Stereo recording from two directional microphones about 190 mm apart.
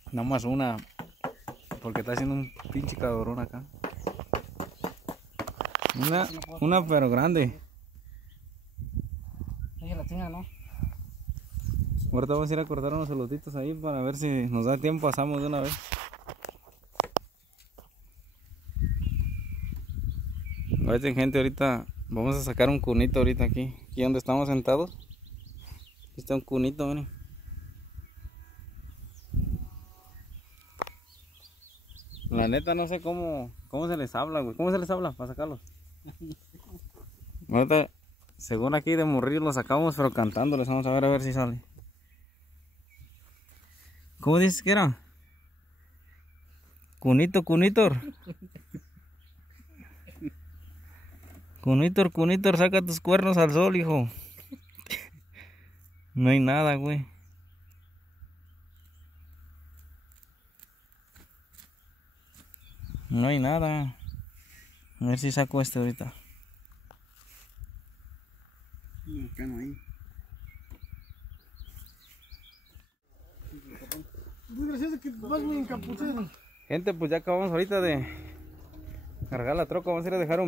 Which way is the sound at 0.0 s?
20° left (ahead or behind).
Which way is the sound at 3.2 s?
Centre (ahead or behind).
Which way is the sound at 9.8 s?
10° left (ahead or behind).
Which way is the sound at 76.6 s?
Centre (ahead or behind).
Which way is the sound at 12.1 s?
35° right (ahead or behind).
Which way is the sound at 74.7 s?
55° left (ahead or behind).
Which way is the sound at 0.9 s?
20° left (ahead or behind).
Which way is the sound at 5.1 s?
10° left (ahead or behind).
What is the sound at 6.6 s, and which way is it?
A man's voice, 40° right (ahead or behind).